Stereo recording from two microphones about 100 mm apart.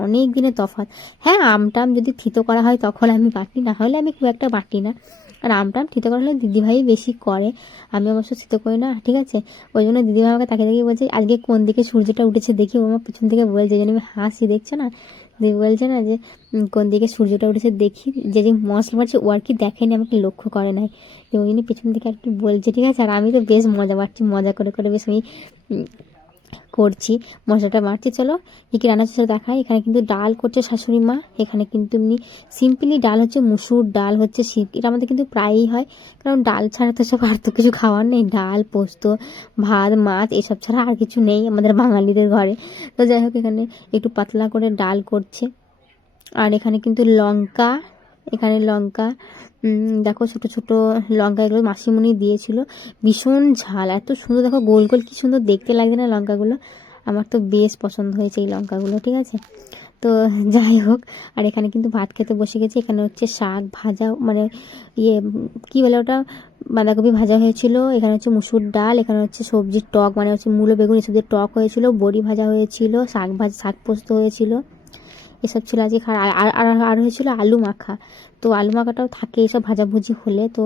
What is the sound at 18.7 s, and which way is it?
Speech, 60° left (ahead or behind).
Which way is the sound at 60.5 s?
55° left (ahead or behind).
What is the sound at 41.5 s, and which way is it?
Speech, 40° left (ahead or behind).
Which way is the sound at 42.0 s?
50° left (ahead or behind).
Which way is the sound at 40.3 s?
55° left (ahead or behind).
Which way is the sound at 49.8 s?
45° left (ahead or behind).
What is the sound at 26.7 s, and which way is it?
A woman's voice, 55° left (ahead or behind).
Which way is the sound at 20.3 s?
50° left (ahead or behind).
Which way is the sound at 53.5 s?
50° left (ahead or behind).